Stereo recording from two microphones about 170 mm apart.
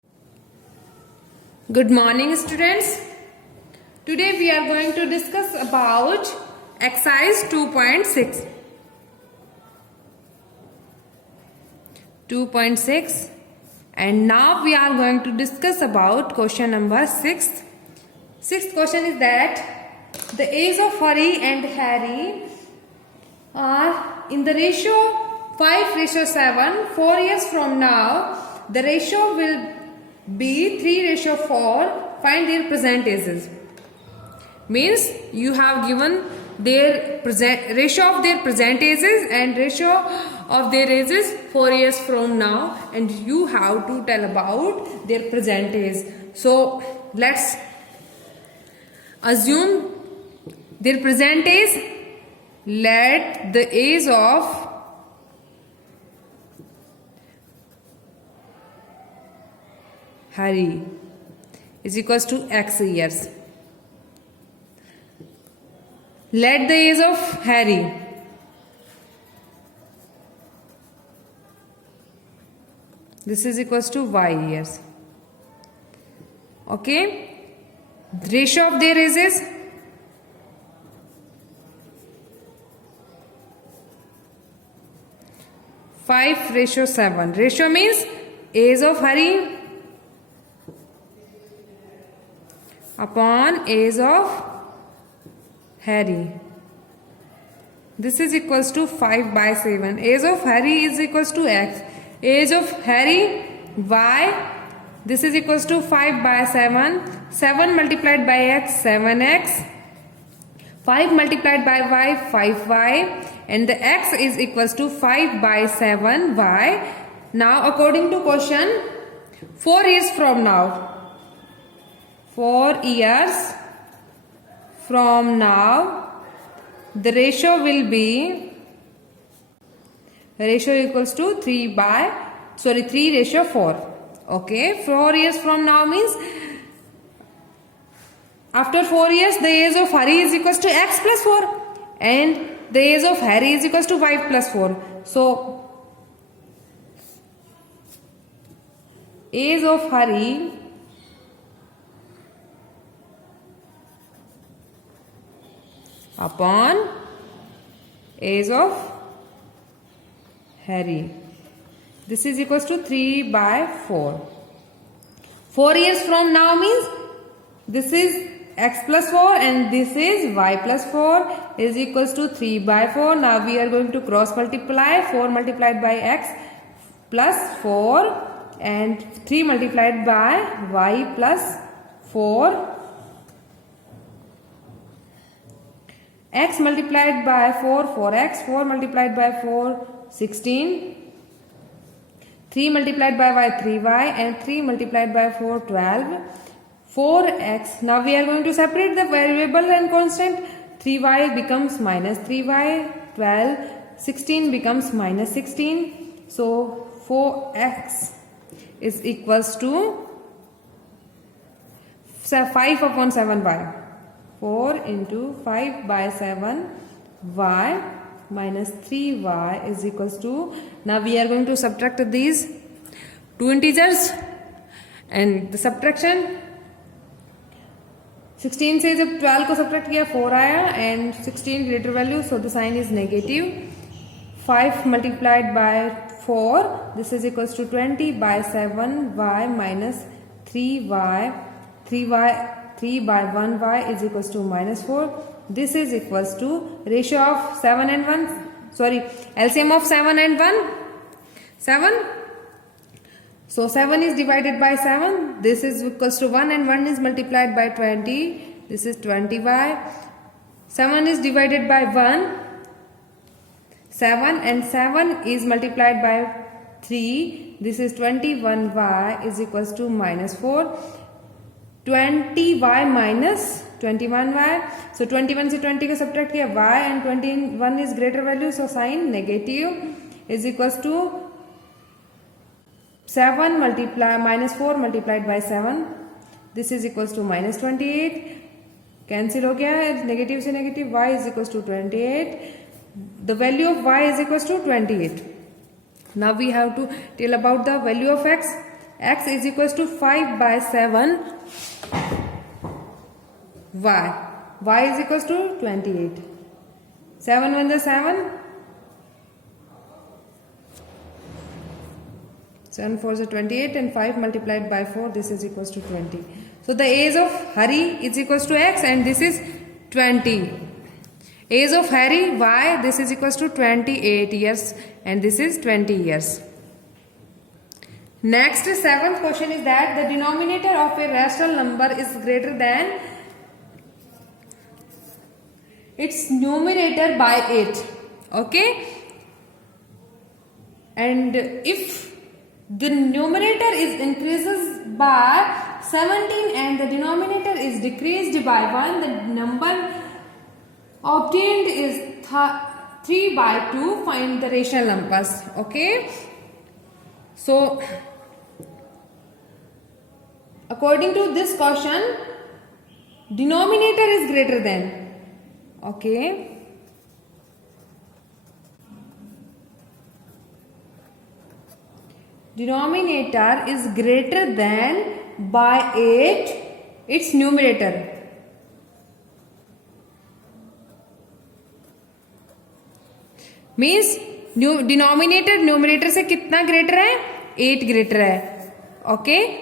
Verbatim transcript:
Good morning, students. Today we are going to discuss about exercise two point six. two point six, and now we are going to discuss about question number six. Sixth question is that the age of Hurry and Harry are in the ratio five ratio seven. Four years from now, the ratio will be three ratio four. Find their present ages. Means you have given their present ratio of their present ages and ratio of their ages four years from now, and you have to tell about their present age. So let's assume their present age. Let the age of Harry is equals to X years. Let the age of Harry this is equals to Y years. Okay, the ratio of their ages five ratio seven. Ratio means age of Harry upon age of Harry. This is equals to five by seven. Age of Harry is equals to X. Age of Harry Y. This is equals to five by seven. seven multiplied by X, seven X. five multiplied by Y, five Y. And the X is equals to five by seven Y. Now according to question, four years from now. four years from now, the ratio will be ratio equals to three by sorry three ratio four. Okay, four years from now means after four years the age of Harry is equals to X plus four and the age of Harry is equals to five plus four. So age of Harry upon age of Harry. This is equals to three by four. four years from now means this is X plus four and this is Y plus four is equals to three by four. Now we are going to cross multiply. four multiplied by X plus four and three multiplied by Y plus four. X multiplied by four, four X. four multiplied by four, sixteen. three multiplied by Y, three Y. And three multiplied by four, twelve. four X. Now we are going to separate the variable and constant. three Y becomes minus three Y. twelve. sixteen becomes minus sixteen. So four X is equals to five upon seven y. four into five by seven y minus three y is equals to, now we are going to subtract these two integers, and the subtraction sixteen से जब twelve को subtract किया four आया and sixteen greater value, so the sign is negative. five multiplied by four, this is equals to twenty by seven y minus three y. three y three by one y is equals to minus four. This is equals to ratio of seven and one, sorry, L C M of seven and one, seven. So seven is divided by seven, this is equals to one, and one is multiplied by twenty, this is twenty y. seven is divided by one, seven, and seven is multiplied by three, this is twenty-one y is equals to minus four. twenty y minus twenty-one y, so twenty-one से twenty को subtract किया y and twenty-one is greater value, so sign negative is equals to seven multiply minus four multiplied by seven, this is equals to minus twenty-eight, cancel हो गया है negative से negative, y is equals to twenty-eight, the value of y is equals to twenty-eight. Now we have to tell about the value of x. X is equals to five by seven y. Y is equals to twenty-eight. seven one is seven. seven four is twenty-eight, and five multiplied by four, this is equals to twenty. So the age of Hari is equals to x, and this is twenty. Age of Hari, y, this is equals to twenty-eight years, and this is twenty years. Next, seventh question is that the denominator of a rational number is greater than its numerator by eight. Okay? And if the numerator is increases by seventeen and the denominator is decreased by one, the number obtained is three by two. Find the rational numbers. Okay? So, according to this question, denominator is greater than. Okay? Denominator is greater than by eight its numerator. Means denominator numerator से कितना greater है? eight greater है. Okay?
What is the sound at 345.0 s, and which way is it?
A woman's voice, 30° left (ahead or behind).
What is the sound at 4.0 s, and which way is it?
A woman's voice, 55° left (ahead or behind).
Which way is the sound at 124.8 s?
45° left (ahead or behind).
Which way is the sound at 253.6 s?
45° left (ahead or behind).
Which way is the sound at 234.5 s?
45° left (ahead or behind).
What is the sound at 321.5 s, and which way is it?
A woman's voice, 55° left (ahead or behind).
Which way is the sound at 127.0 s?
45° left (ahead or behind).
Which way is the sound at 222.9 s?
65° left (ahead or behind).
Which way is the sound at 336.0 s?
30° left (ahead or behind).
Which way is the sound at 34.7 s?
70° left (ahead or behind).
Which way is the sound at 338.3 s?
60° left (ahead or behind).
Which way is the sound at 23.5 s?
50° left (ahead or behind).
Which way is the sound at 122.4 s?
45° left (ahead or behind).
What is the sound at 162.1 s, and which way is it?
A woman's voice, 45° left (ahead or behind).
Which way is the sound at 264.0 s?
50° left (ahead or behind).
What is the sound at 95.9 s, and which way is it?
A woman's voice, 55° left (ahead or behind).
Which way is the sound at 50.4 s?
55° left (ahead or behind).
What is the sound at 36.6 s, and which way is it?
A woman's voice, 65° left (ahead or behind).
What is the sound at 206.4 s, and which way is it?
A woman's voice, 35° left (ahead or behind).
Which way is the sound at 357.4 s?
55° left (ahead or behind).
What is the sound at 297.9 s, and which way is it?
A woman's voice, 50° left (ahead or behind).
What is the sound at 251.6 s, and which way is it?
A woman's voice, 60° left (ahead or behind).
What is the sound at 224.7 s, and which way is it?
A woman's voice, 75° left (ahead or behind).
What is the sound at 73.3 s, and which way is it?
A woman's voice, 55° left (ahead or behind).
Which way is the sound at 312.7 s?
50° left (ahead or behind).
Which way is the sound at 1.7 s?
55° left (ahead or behind).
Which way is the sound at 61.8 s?
55° left (ahead or behind).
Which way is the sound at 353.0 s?
35° left (ahead or behind).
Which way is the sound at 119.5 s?
60° left (ahead or behind).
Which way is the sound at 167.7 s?
40° left (ahead or behind).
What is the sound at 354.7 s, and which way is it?
A woman's voice, 50° left (ahead or behind).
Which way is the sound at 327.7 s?
75° left (ahead or behind).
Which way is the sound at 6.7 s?
80° left.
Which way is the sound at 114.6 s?
55° left (ahead or behind).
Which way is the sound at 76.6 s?
55° left (ahead or behind).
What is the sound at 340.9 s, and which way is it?
A woman's voice, 45° left (ahead or behind).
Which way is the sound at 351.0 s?
25° left (ahead or behind).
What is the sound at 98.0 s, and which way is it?
A woman's voice, 55° left (ahead or behind).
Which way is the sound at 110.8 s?
55° left (ahead or behind).